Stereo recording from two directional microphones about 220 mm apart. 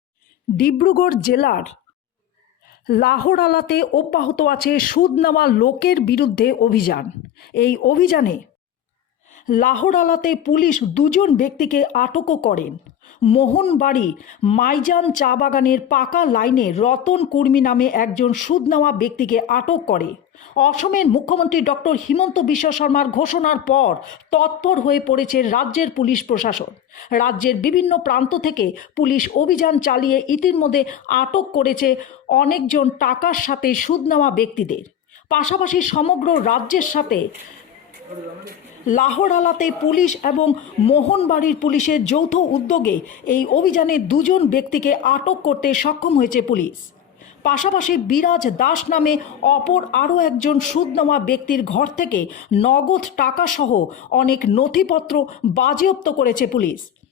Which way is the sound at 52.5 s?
50° left (ahead or behind).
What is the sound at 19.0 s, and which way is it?
A woman's voice, 40° left (ahead or behind).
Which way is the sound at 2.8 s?
45° left (ahead or behind).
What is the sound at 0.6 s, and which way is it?
Speech, 40° left (ahead or behind).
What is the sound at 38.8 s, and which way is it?
A woman's voice, 35° left (ahead or behind).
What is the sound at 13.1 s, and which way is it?
Speech, 30° left (ahead or behind).